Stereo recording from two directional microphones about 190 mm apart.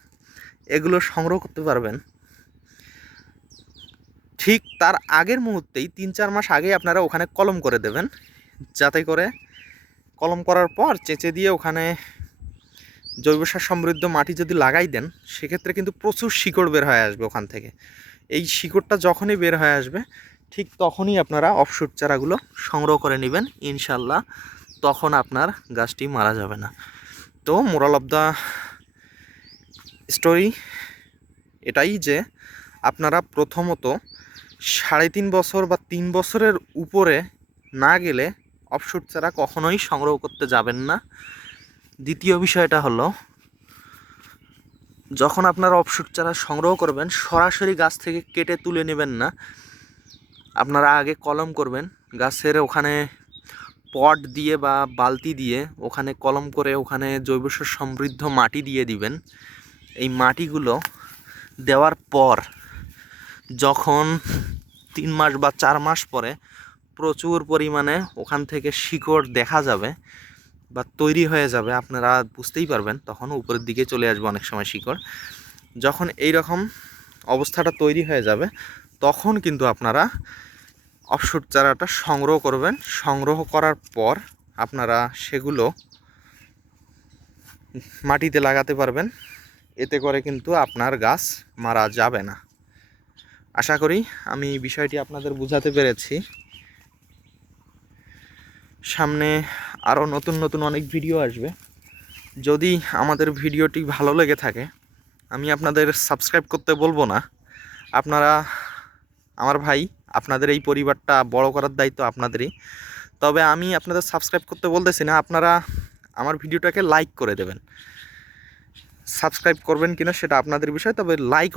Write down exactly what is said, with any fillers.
এগুলো সংগ্রহ করতে পারবেন। ঠিক তার আগের মুহূর্তেই তিন চার মাস আগেই আপনারা ওখানে কলম করে দেবেন, যাতে করে কলম করার পর চেঁচে দিয়ে ওখানে জৈব সার সমৃদ্ধ মাটি যদি লাগাই দেন, সেক্ষেত্রে কিন্তু প্রচুর শিকড় বের হয়ে আসবে ওখান থেকে। এই শিকড়টা যখনই বের হয়ে আসবে ঠিক তখনই আপনারা অফশুট চারাগুলো সংগ্রহ করে নেবেন, ইনশাল্লাহ তখন আপনার গাছটি মারা যাবে না। তো মোরাল অফ দ্য স্টোরি এটাই যে আপনারা প্রথমত সাড়ে তিন বছর বা তিন বছরের উপরে না গেলে অফশুট চারা কখনোই সংগ্রহ করতে যাবেন না। দ্বিতীয় বিষয়টা হলো, যখন আপনারা অফশুট চারা সংগ্রহ করবেন সরাসরি গাছ থেকে কেটে তুলে নেবেন না, আপনারা আগে কলম করবেন। গাছের ওখানে পট দিয়ে বা বালতি দিয়ে ওখানে কলম করে ওখানে জৈব সার সমৃদ্ধ মাটি দিয়ে দিবেন। এই মাটিগুলো দেওয়ার পর যখন তিন মাস বা চার মাস পরে প্রচুর পরিমাণে ওখান থেকে শিকড় দেখা যাবে বা তৈরি হয়ে যাবে, আপনারা বুঝতেই পারবেন, তখন উপরের দিকে চলে আসবে অনেক সময় শিকড়। যখন এই রকম অবস্থাটা তৈরি হয়ে যাবে তখন কিন্তু আপনারা অফশুট চারাটা সংগ্রহ করবেন। সংগ্রহ করার পর আপনারা সেগুলো মাটিতে লাগাতে পারবেন, এতে করে কিন্তু আপনার গাছ মারা যাবে না। আশা করি আমি বিষয়টি আপনাদের বোঝাতে পেরেছি। সামনে আরও নতুন নতুন অনেক ভিডিও আসবে। যদি আমাদের ভিডিওটি ভালো লেগে থাকে, আমি আপনাদের সাবস্ক্রাইব করতে বলবো না, আপনারা আমার ভাই, আপনাদের এই পরিবারটা বড় করার দায়িত্ব আপনাদেরই। তবে আমি আপনাদের সাবস্ক্রাইব করতে বলতেছি না, আপনারা আমার ভিডিওটাকে লাইক করে দেবেন। সাবস্ক্রাইব করবেন কিনা সেটা আপনাদের বিষয়, তবে লাইক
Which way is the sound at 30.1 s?
5° left (ahead or behind).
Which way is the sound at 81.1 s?
5° left (ahead or behind).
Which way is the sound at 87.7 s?
5° left (ahead or behind).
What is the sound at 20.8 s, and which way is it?
Speech, 40° left (ahead or behind).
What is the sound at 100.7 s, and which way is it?
Speech, 30° left (ahead or behind).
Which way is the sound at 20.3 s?
25° left (ahead or behind).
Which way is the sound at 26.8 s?
10° left (ahead or behind).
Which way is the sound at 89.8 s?
15° left (ahead or behind).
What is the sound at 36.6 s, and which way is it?
Speech, 5° right (ahead or behind).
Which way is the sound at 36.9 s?
5° left (ahead or behind).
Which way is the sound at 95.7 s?
25° left (ahead or behind).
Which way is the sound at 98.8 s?
5° right (ahead or behind).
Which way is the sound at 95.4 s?
45° left (ahead or behind).